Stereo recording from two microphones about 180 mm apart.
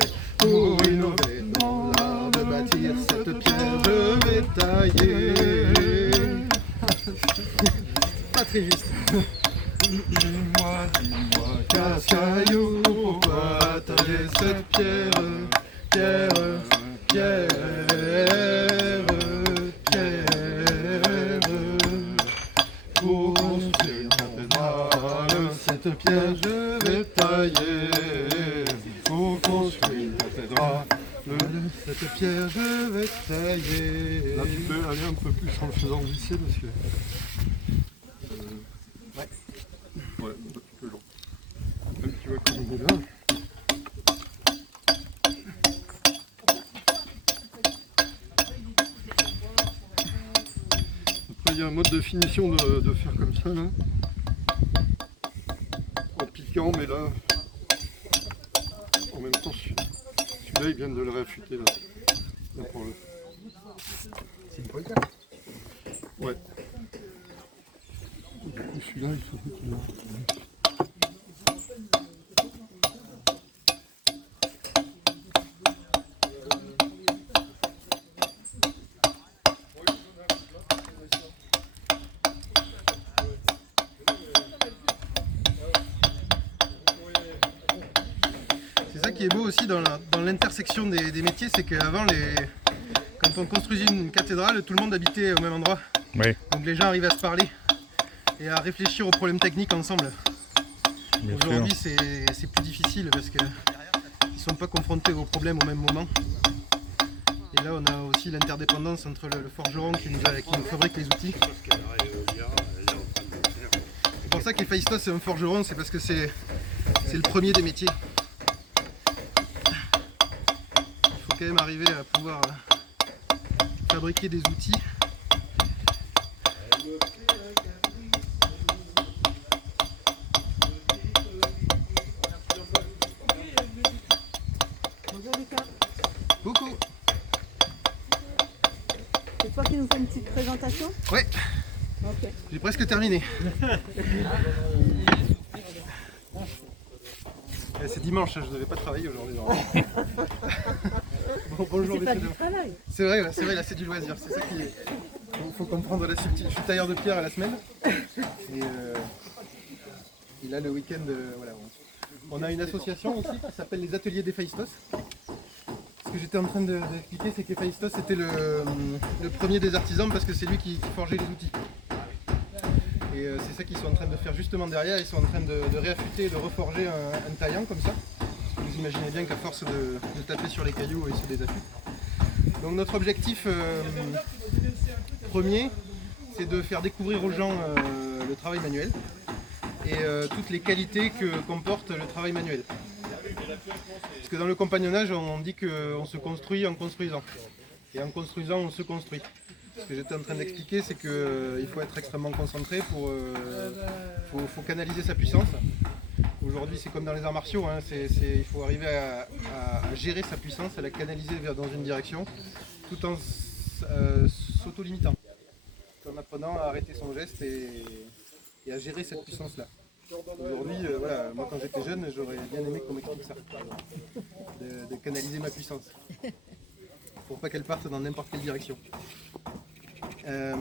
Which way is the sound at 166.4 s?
30° right (ahead or behind).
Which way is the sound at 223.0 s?
30° right (ahead or behind).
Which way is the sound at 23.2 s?
5° right (ahead or behind).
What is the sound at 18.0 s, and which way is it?
Carnatic music, 5° right (ahead or behind).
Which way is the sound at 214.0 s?
5° right (ahead or behind).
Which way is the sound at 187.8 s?
15° right (ahead or behind).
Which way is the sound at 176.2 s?
15° right (ahead or behind).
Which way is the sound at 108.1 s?
Centre (ahead or behind).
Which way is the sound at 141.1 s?
5° left (ahead or behind).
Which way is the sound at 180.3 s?
5° right (ahead or behind).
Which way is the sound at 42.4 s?
5° left (ahead or behind).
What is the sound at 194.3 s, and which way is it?
Speech, centre (ahead or behind).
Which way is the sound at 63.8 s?
5° right (ahead or behind).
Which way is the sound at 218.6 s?
10° right (ahead or behind).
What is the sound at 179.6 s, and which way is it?
Speech, 15° right (ahead or behind).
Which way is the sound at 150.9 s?
45° right (ahead or behind).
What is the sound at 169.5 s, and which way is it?
Speech, 5° right (ahead or behind).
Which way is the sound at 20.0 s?
5° right (ahead or behind).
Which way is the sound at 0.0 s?
Centre (ahead or behind).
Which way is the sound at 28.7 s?
Centre (ahead or behind).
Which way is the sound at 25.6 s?
5° right (ahead or behind).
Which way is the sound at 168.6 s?
25° right (ahead or behind).